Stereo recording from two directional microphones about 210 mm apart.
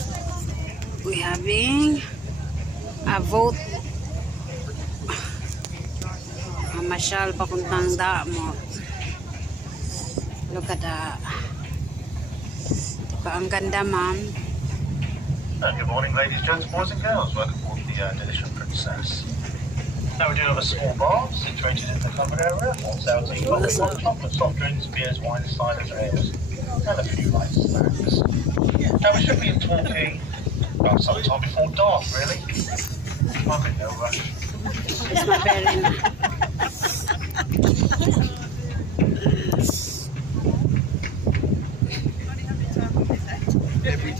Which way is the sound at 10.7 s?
Centre (ahead or behind).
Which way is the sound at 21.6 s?
30° right (ahead or behind).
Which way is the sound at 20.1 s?
30° left (ahead or behind).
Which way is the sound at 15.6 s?
15° left (ahead or behind).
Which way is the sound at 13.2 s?
Centre (ahead or behind).